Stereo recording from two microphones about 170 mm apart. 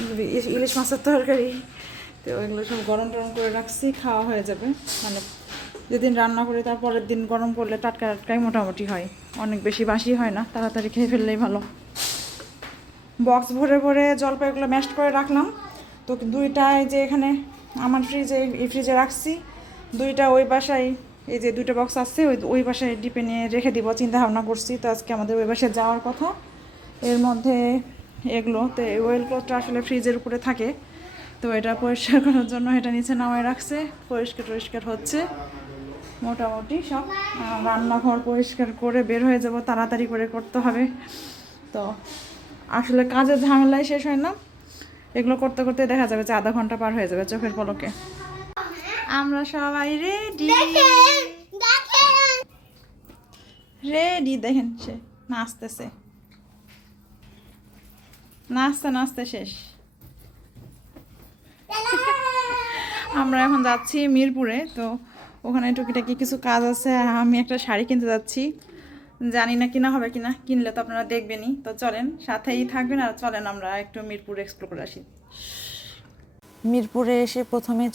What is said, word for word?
ইলিশ মাছের তরকারি, তো ওইগুলো সব গরম টরম করে রাখছি, খাওয়া হয়ে যাবে। মানে যেদিন রান্না করি তার পরের দিন গরম করলে টাটকা টাটকাই মোটামুটি হয়, অনেক বেশি বাসি হয় না, তাড়াতাড়ি খেয়ে ফেললেই ভালো। বক্স ভরে ভরে জলপাইগুলো ম্যাশ করে রাখলাম, তো দুইটাই যে এখানে আমার ফ্রিজে এই ফ্রিজে রাখছি, দুইটা ওই বাসায় এই যে দুইটা বক্স আছে ওই ওই বাসায় ডিপে নিয়ে রেখে দিব চিন্তা ভাবনা করছি। তো আজকে আমাদের ওই বাসায় যাওয়ার কথা, এর মধ্যে এগুলো তো ওয়েল ক্লথটা আসলে ফ্রিজের উপরে থাকে, তো এটা পরিষ্কার করার জন্য এটা নিচে নামায় রাখছে, পরিষ্কার পরিষ্কার হচ্ছে মোটামুটি সব। রান্নাঘর পরিষ্কার করে বের হয়ে যাব, তাড়াতাড়ি করে করতে হবে। তো আসলে কাজের ঝামেলাই শেষ হয় না, এগুলো করতে করতে দেখা যাবে যে আধা ঘন্টা পার হয়ে যাবে চোখের পলকে। আমরা সবাই রেডি রেডি দেখেন সে নাচতেছে, নাচতে নাচতে শেষ। আমরা এখন যাচ্ছি মিরপুরে, তো ওখানে টুকিটাকি কিছু কাজ আছে। আমি একটা শাড়ি কিনতে যাচ্ছি, জানি না কিনা হবে কিনা, কিনলে তো আপনারা দেখবেনই। তো চলেন, সাথেই থাকবেন, আর চলেন আমরা একটু মিরপুর এক্সপ্লোর করে আসি। মিরপুরে এসে প্রথমে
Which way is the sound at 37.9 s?
25° right (ahead or behind).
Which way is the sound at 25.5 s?
15° right (ahead or behind).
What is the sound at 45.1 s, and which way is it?
Speech, 10° right (ahead or behind).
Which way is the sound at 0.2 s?
20° right (ahead or behind).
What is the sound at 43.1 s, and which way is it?
A woman's voice, 5° left (ahead or behind).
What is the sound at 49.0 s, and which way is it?
Speech, 10° right (ahead or behind).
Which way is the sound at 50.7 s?
55° right (ahead or behind).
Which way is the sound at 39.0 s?
Centre (ahead or behind).